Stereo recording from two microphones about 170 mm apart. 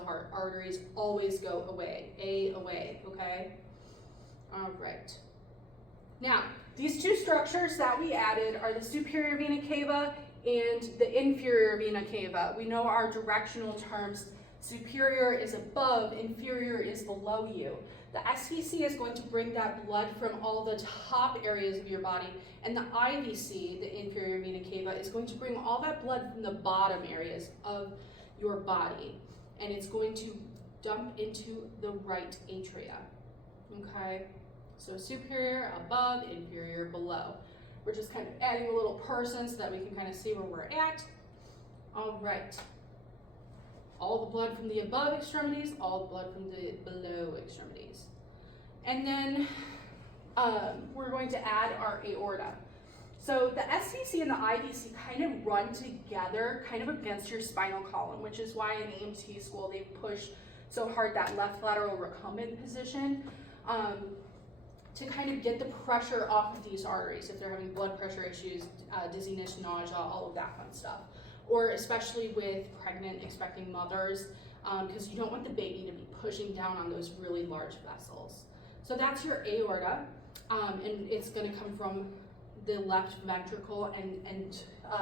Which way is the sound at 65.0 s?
20° left (ahead or behind).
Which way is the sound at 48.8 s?
25° left (ahead or behind).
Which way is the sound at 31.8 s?
25° left (ahead or behind).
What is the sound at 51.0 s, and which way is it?
A woman's voice, 15° left (ahead or behind).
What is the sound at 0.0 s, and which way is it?
A woman's voice, 25° left (ahead or behind).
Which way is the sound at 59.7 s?
15° left (ahead or behind).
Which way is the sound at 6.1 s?
25° left (ahead or behind).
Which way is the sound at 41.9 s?
30° left (ahead or behind).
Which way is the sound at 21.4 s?
25° left (ahead or behind).